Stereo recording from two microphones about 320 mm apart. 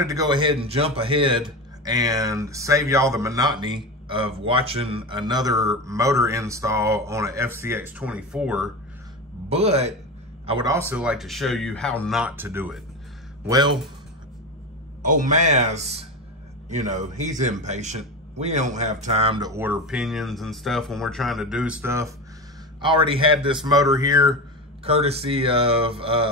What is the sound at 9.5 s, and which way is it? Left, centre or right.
A man's voice, centre.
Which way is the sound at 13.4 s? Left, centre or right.
Centre.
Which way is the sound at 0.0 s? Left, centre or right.
Centre.